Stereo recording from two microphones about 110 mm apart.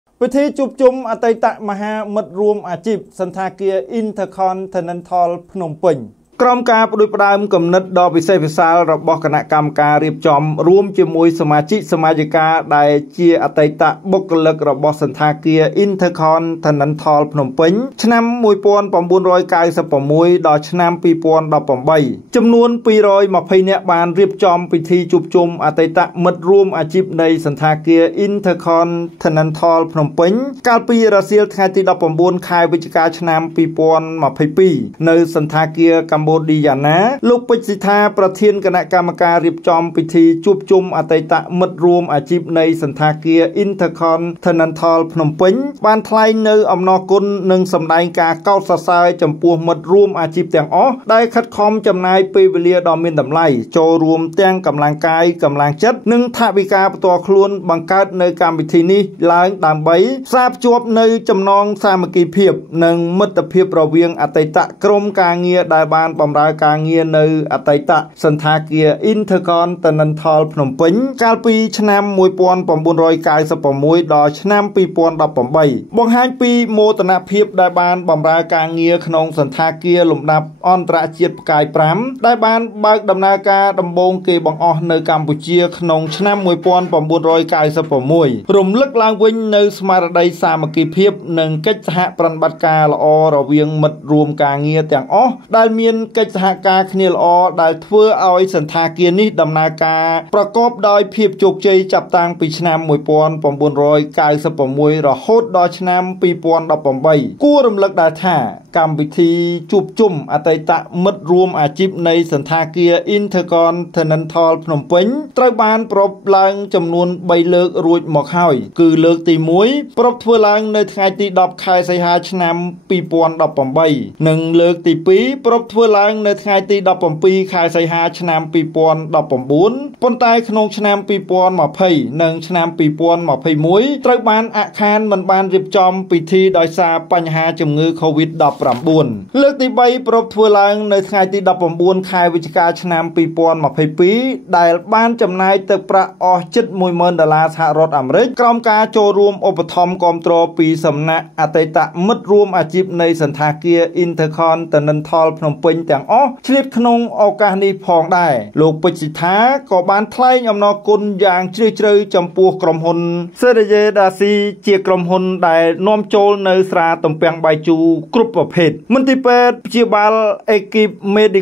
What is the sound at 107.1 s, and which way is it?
Speech, 40° left (ahead or behind).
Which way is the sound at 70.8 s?
35° left (ahead or behind).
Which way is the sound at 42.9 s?
30° left (ahead or behind).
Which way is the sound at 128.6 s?
50° left (ahead or behind).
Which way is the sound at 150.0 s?
35° left (ahead or behind).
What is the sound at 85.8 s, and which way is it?
Speech, 45° left (ahead or behind).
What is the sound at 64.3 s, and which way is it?
Speech, 35° left (ahead or behind).